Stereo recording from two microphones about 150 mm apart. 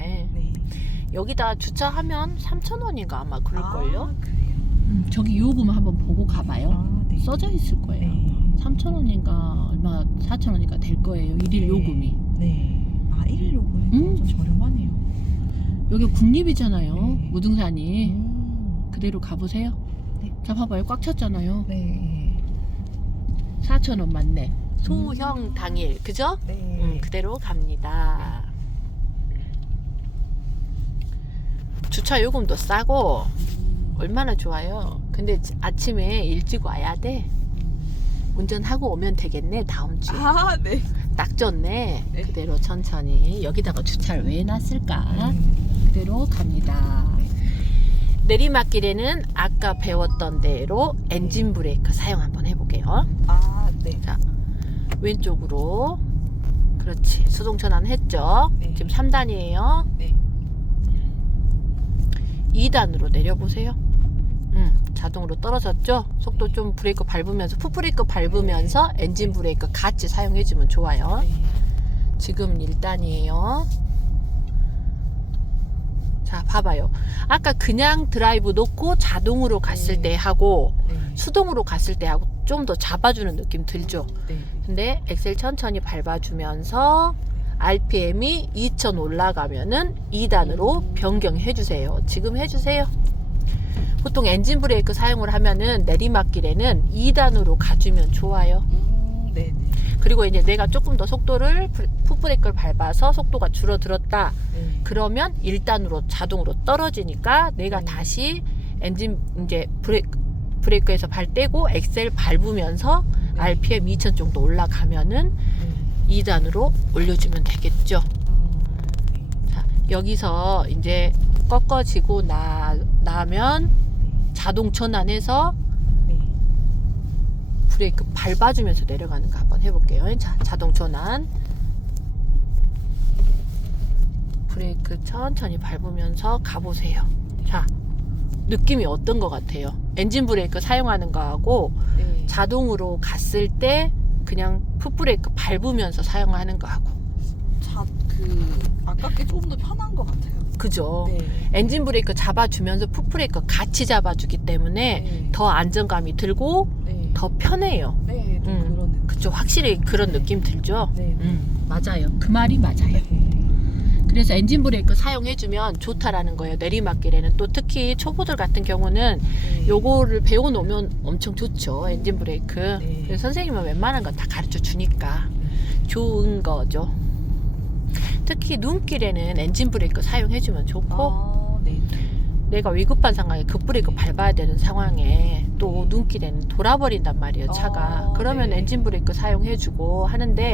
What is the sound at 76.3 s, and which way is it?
A woman's voice, 15° right (ahead or behind).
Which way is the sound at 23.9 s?
Centre (ahead or behind).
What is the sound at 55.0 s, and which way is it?
Speech, 10° right (ahead or behind).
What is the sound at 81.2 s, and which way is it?
A woman's voice, 15° right (ahead or behind).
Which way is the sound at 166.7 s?
10° right (ahead or behind).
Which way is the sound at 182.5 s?
10° right (ahead or behind).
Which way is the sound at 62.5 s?
10° right (ahead or behind).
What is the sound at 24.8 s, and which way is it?
Speech, 20° left (ahead or behind).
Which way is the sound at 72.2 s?
25° right (ahead or behind).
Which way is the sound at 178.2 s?
15° right (ahead or behind).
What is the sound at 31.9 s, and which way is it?
Speech, 5° right (ahead or behind).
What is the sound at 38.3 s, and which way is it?
Speech, 15° right (ahead or behind).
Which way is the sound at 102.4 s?
10° right (ahead or behind).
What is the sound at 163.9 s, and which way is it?
Speech, 90° left.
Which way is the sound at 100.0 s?
15° right (ahead or behind).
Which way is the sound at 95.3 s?
15° right (ahead or behind).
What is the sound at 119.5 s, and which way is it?
Speech, 5° right (ahead or behind).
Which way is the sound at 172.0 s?
10° right (ahead or behind).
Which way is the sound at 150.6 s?
20° right (ahead or behind).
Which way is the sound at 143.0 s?
15° right (ahead or behind).